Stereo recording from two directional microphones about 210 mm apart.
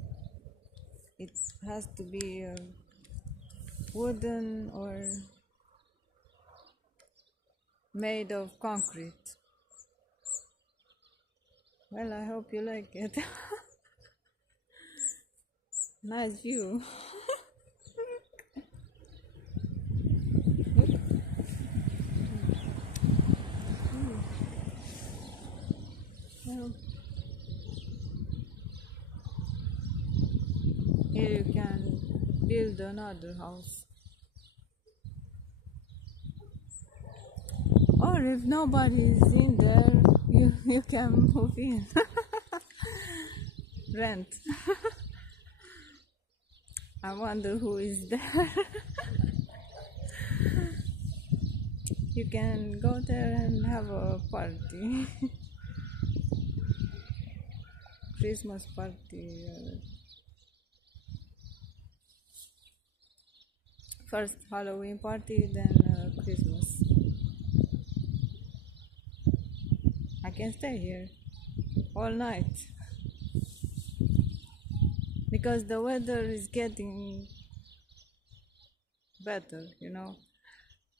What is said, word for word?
It has to be uh, wooden or made of concrete. Well, I hope you like it. Nice view. Well, here you can build another house. Or if nobody is in there, you, you can move in. Rent. I wonder who is there. You can go there and have a party. Christmas party. Uh, first Halloween party, then uh, Christmas. I can stay here all night because the weather is getting better, you know.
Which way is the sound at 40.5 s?
20° left (ahead or behind).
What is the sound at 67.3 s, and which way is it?
Bird, 55° right (ahead or behind).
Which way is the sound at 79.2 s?
5° left (ahead or behind).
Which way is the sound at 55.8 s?
55° right (ahead or behind).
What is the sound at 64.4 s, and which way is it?
Speech, 5° left (ahead or behind).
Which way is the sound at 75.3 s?
5° left (ahead or behind).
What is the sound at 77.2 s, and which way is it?
Bird, 50° right (ahead or behind).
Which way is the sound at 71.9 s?
5° left (ahead or behind).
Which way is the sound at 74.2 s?
55° right (ahead or behind).